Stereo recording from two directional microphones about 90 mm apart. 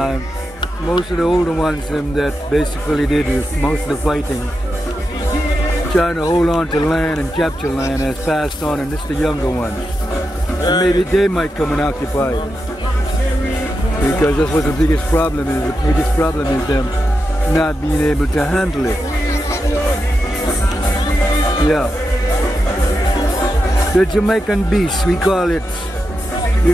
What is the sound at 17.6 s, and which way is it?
Speech, 10° left (ahead or behind).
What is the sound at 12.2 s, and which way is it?
Speech, 30° left (ahead or behind).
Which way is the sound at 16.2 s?
30° left (ahead or behind).